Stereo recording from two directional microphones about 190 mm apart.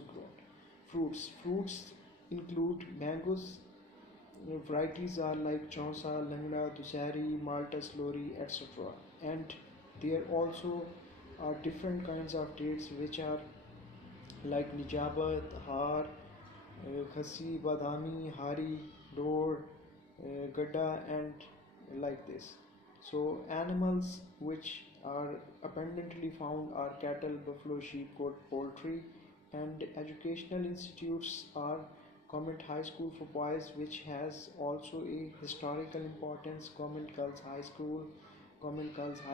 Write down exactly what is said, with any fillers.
grown. Fruits. Fruits include mangoes. Varieties are like Chausa, Langda, Dusari, Malta, Slori, et cetera. And there also are different kinds of dates which are like Nijabat, Har, Khasi, Badami, Hari, Dor, uh, Gadda, and like this. So animals which are abundantly found are cattle, buffalo, sheep, goat, poultry. And educational institutes are Government High School for Boys, which has also a historical importance, Government Girls High School, Government Girls High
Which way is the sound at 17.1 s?
40° left (ahead or behind).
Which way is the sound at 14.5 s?
40° left (ahead or behind).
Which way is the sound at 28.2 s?
35° left (ahead or behind).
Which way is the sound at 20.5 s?
40° left (ahead or behind).